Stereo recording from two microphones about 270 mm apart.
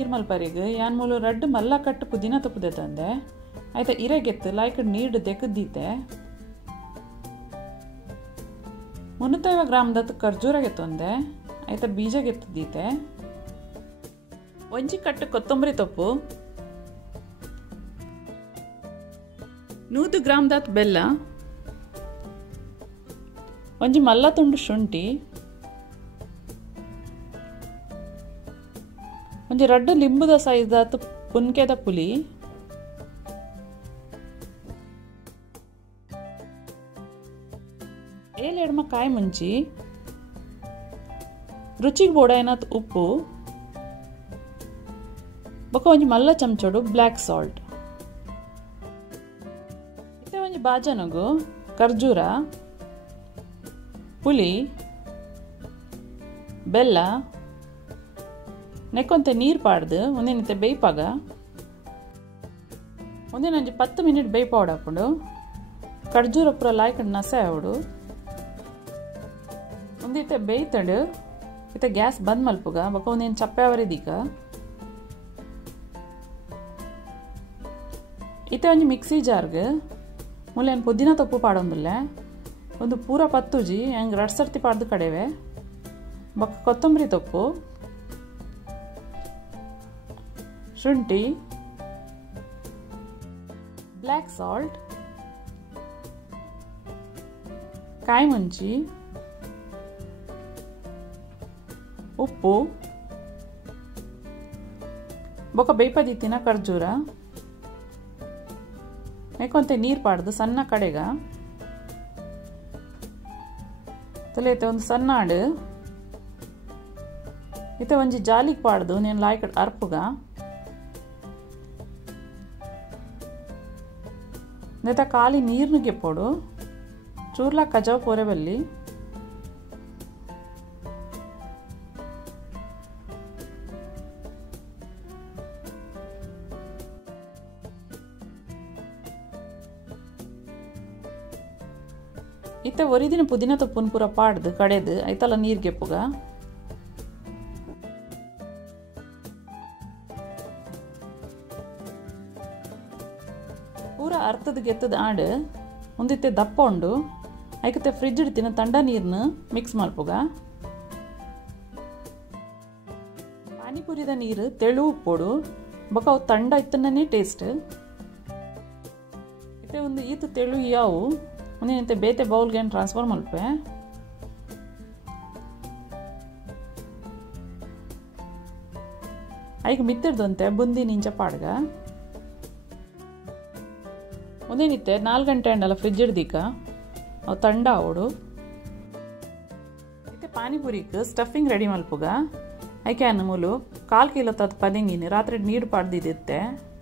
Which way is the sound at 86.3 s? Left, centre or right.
Centre.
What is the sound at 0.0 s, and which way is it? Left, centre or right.
A woman's voice, centre.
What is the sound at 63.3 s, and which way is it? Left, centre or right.
A woman's voice, centre.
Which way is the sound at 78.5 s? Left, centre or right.
Centre.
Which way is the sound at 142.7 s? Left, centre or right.
Centre.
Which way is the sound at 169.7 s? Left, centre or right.
Centre.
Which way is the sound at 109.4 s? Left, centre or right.
Centre.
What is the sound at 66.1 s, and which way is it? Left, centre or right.
A woman's voice, centre.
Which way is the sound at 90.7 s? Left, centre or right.
Centre.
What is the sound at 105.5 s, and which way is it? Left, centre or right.
Speech, centre.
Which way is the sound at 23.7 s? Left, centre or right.
Right.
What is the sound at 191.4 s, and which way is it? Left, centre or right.
Speech, centre.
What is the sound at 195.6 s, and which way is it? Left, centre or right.
Speech, centre.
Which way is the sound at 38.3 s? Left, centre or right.
Right.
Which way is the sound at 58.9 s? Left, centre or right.
Right.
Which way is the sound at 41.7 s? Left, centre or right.
Right.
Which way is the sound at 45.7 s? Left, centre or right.
Right.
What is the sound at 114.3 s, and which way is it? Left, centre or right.
Speech, centre.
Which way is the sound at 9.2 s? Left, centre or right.
Centre.